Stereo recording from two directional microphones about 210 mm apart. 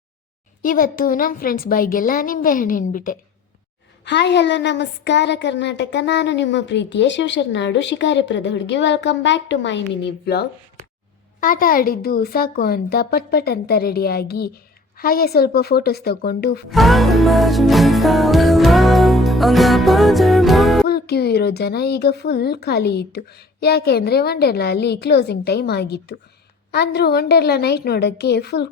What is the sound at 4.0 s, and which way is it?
A woman's voice, 55° left (ahead or behind).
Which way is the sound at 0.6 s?
40° left (ahead or behind).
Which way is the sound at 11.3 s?
40° left (ahead or behind).